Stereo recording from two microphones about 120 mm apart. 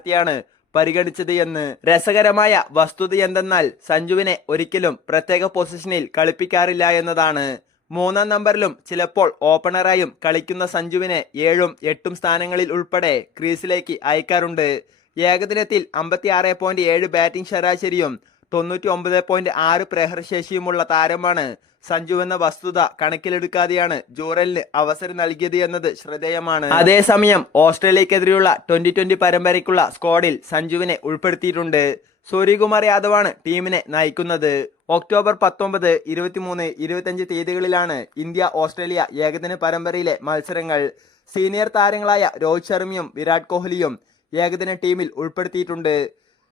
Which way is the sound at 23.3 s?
35° left (ahead or behind).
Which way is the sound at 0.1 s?
35° left (ahead or behind).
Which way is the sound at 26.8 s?
20° left (ahead or behind).